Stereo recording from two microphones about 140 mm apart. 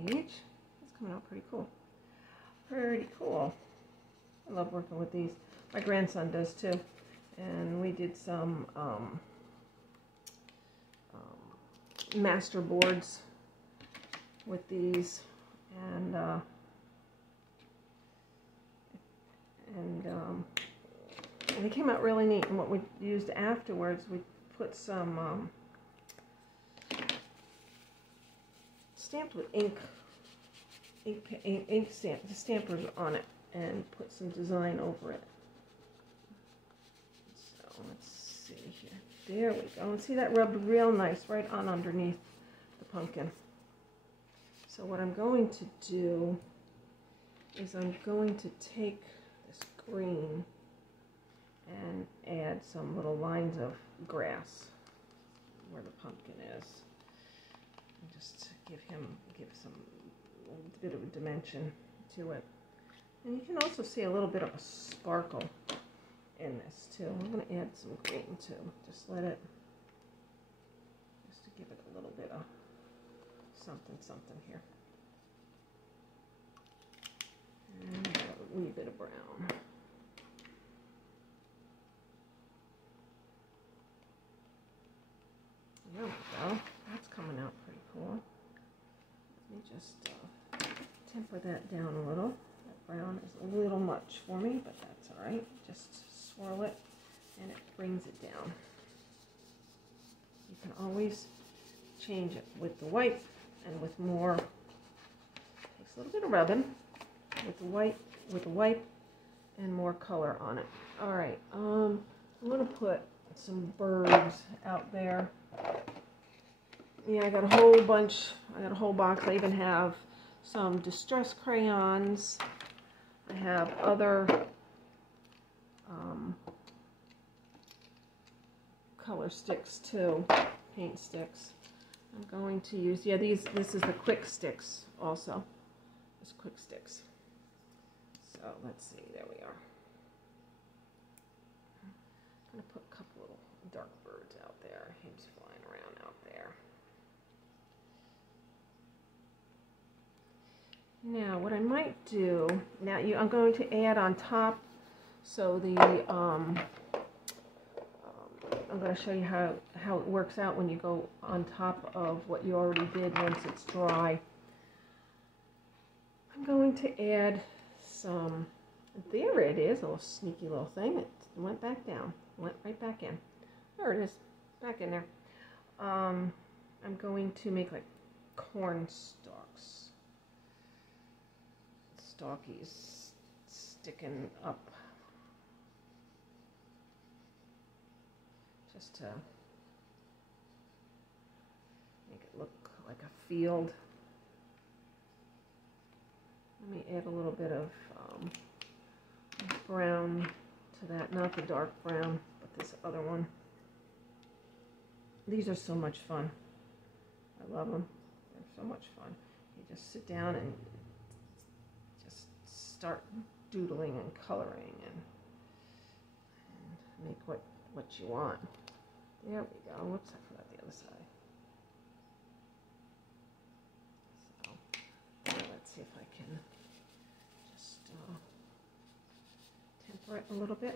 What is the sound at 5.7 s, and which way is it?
Speech, 10° right (ahead or behind).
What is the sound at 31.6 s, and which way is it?
Speech, 15° right (ahead or behind).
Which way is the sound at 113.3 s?
30° right (ahead or behind).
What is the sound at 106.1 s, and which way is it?
Speech, 10° right (ahead or behind).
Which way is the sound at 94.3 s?
10° right (ahead or behind).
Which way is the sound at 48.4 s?
35° right (ahead or behind).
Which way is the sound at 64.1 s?
10° right (ahead or behind).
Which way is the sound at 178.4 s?
25° right (ahead or behind).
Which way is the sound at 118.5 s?
20° right (ahead or behind).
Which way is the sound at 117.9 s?
40° right (ahead or behind).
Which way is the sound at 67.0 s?
15° right (ahead or behind).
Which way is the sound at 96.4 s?
5° right (ahead or behind).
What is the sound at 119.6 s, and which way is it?
Speech, 30° right (ahead or behind).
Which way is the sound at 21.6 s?
25° right (ahead or behind).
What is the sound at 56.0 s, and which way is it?
Speech, 15° right (ahead or behind).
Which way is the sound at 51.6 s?
20° right (ahead or behind).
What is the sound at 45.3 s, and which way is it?
Speech, 35° right (ahead or behind).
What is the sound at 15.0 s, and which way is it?
Speech, 30° right (ahead or behind).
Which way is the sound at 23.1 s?
20° right (ahead or behind).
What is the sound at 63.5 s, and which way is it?
Speech, 20° right (ahead or behind).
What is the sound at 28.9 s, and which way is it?
Speech, 30° right (ahead or behind).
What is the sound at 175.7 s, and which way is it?
A woman's voice, 15° right (ahead or behind).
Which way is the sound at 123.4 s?
20° right (ahead or behind).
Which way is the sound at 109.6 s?
20° right (ahead or behind).